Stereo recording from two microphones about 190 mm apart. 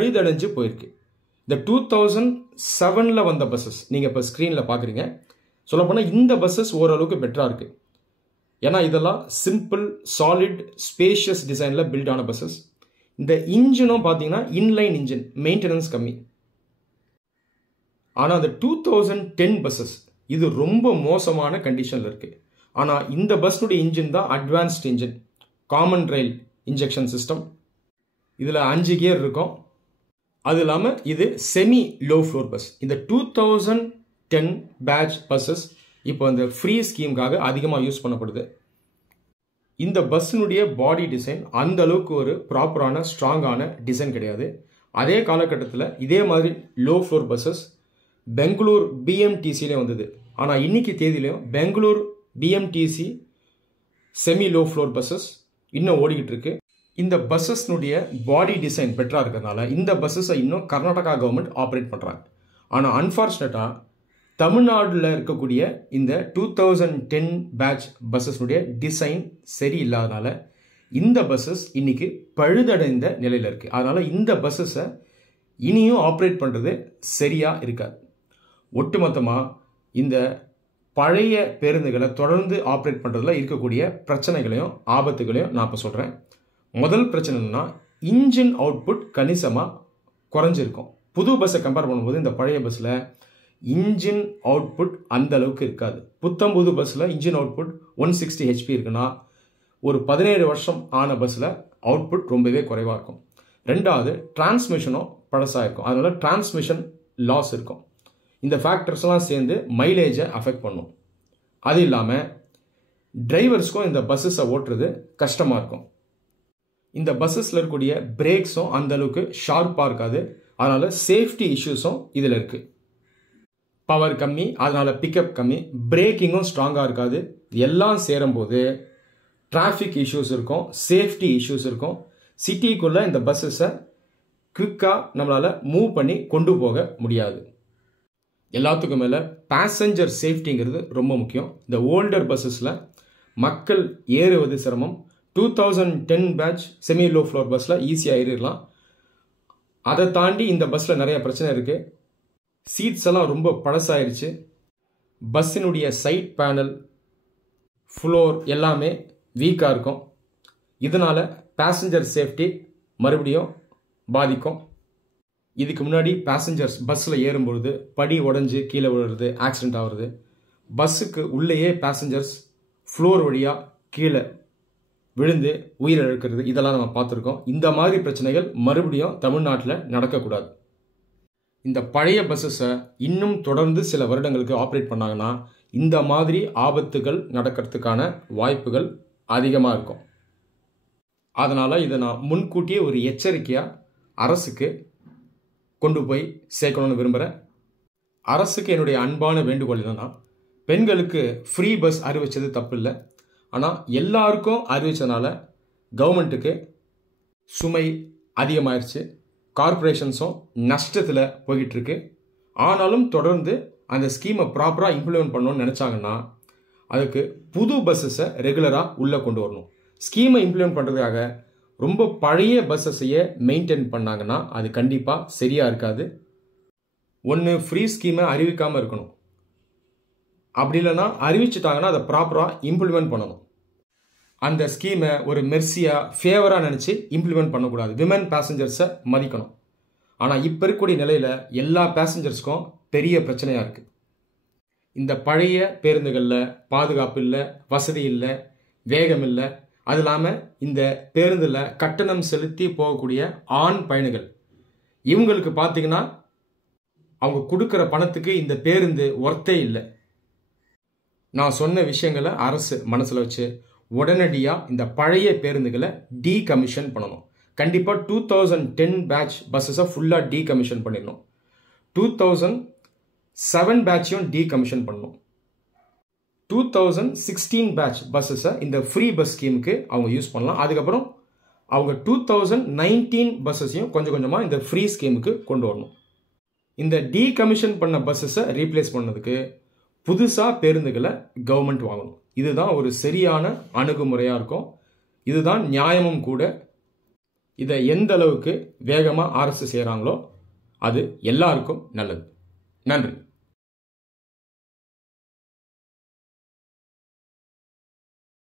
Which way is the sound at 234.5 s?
5° left (ahead or behind).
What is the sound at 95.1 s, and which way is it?
Speech, 5° left (ahead or behind).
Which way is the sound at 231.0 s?
5° left (ahead or behind).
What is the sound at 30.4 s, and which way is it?
Speech, centre (ahead or behind).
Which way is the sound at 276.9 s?
10° left (ahead or behind).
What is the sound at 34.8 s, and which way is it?
Speech, 10° left (ahead or behind).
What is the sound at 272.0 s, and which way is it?
Speech, 10° left (ahead or behind).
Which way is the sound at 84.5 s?
10° left (ahead or behind).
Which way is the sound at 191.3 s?
Centre (ahead or behind).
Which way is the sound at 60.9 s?
5° left (ahead or behind).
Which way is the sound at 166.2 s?
10° left (ahead or behind).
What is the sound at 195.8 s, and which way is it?
Speech, 5° left (ahead or behind).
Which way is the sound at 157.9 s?
5° left (ahead or behind).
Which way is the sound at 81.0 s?
10° left (ahead or behind).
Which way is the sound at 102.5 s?
10° left (ahead or behind).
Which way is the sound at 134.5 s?
10° left (ahead or behind).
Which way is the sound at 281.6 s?
10° left (ahead or behind).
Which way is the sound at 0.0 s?
5° left (ahead or behind).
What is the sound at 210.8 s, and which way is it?
Speech, 5° left (ahead or behind).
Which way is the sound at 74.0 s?
10° left (ahead or behind).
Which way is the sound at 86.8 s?
5° left (ahead or behind).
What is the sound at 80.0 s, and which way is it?
Speech, 45° left (ahead or behind).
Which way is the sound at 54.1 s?
10° left (ahead or behind).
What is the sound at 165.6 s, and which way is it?
A man's voice, centre (ahead or behind).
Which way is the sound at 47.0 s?
35° left (ahead or behind).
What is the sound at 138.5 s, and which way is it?
Speech, centre (ahead or behind).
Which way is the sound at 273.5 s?
5° left (ahead or behind).